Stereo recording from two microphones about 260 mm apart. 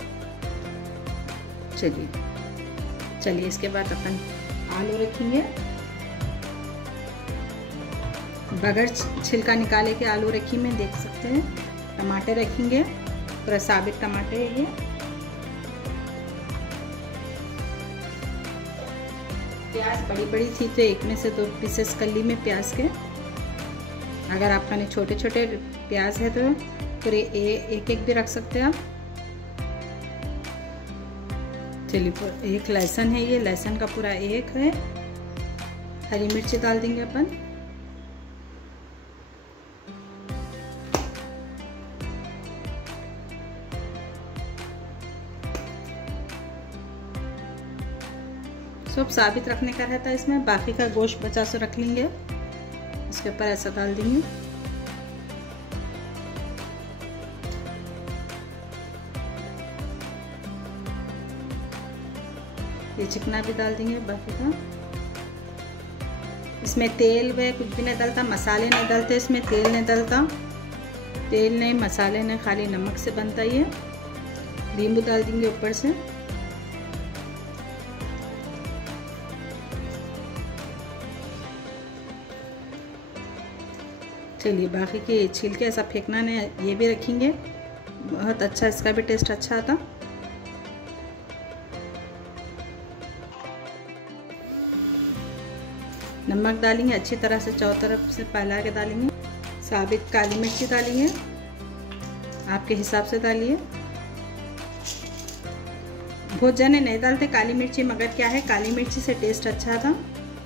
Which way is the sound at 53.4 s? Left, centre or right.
Left.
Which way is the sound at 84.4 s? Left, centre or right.
Left.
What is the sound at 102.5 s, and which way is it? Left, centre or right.
A woman's voice, left.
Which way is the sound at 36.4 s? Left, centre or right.
Left.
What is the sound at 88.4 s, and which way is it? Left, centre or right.
A woman's voice, left.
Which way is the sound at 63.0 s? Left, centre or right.
Left.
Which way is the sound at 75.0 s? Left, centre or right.
Left.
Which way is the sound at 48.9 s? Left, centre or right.
Left.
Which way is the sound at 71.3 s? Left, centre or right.
Left.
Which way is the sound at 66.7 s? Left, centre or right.
Left.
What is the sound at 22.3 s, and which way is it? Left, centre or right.
A woman's voice, left.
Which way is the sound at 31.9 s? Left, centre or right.
Left.